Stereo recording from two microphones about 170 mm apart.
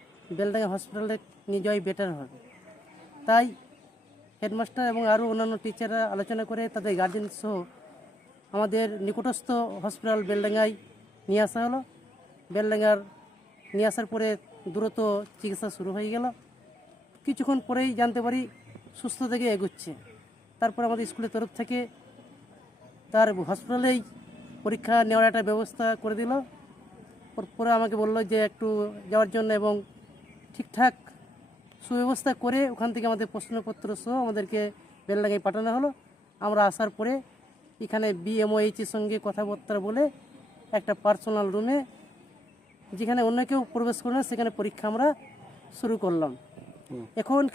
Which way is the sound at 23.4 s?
15° left (ahead or behind).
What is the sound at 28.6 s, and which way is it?
Speech, 15° left (ahead or behind).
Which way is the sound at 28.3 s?
25° left (ahead or behind).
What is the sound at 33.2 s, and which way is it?
Speech, 15° left (ahead or behind).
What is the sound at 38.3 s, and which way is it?
A woman's voice, 30° left (ahead or behind).